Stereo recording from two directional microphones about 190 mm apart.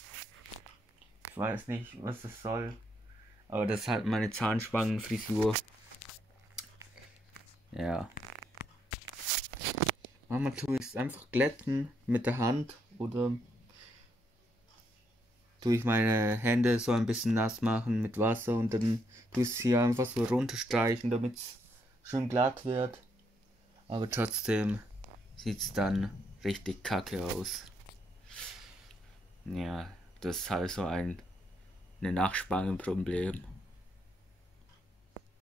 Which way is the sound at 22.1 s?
15° right (ahead or behind).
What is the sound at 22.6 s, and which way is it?
Speech, 30° right (ahead or behind).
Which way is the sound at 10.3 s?
5° right (ahead or behind).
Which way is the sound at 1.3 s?
10° right (ahead or behind).